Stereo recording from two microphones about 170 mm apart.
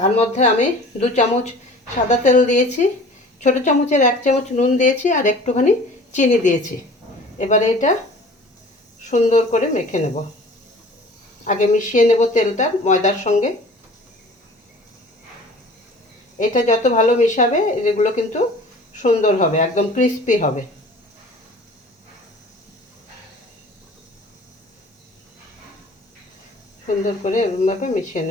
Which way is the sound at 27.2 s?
45° left (ahead or behind).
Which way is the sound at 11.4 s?
45° left (ahead or behind).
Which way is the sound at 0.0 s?
45° left (ahead or behind).